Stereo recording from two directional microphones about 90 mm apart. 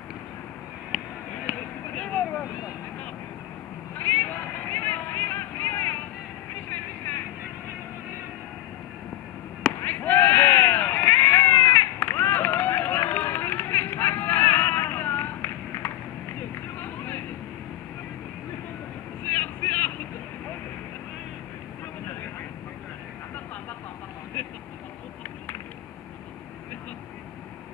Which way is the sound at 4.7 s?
20° left (ahead or behind).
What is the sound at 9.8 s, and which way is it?
Cat, 20° left (ahead or behind).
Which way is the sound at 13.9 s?
20° left (ahead or behind).